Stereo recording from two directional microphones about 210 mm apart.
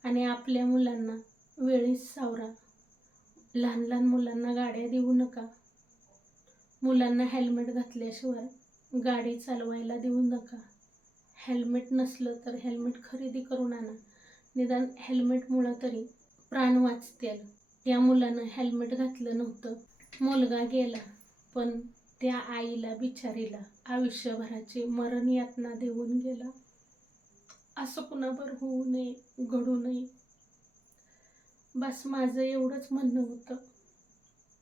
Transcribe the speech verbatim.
आणि आपल्या मुलांना वेळीच सावरा. लहान लहान मुलांना गाड्या देऊ नका. मुलांना हेल्मेट घातल्याशिवाय गाडी चालवायला देऊ नका. हेल्मेट नसलं तर हेल्मेट खरेदी करून आणा. निदान हेल्मेटमुळं तरी प्राण वाचतील. त्या मुलानं हेल्मेट घातलं नव्हतं, मुलगा गेला, पण त्या आईला बिचारीला आयुष्यभराची मरण यातना देऊन गेला. असं कुणावर होऊ नये, घडू नये. बस माझं एवढंच म्हणणं होतं.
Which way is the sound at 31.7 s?
10° right (ahead or behind).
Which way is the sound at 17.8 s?
5° right (ahead or behind).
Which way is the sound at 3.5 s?
5° right (ahead or behind).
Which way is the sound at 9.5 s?
5° right (ahead or behind).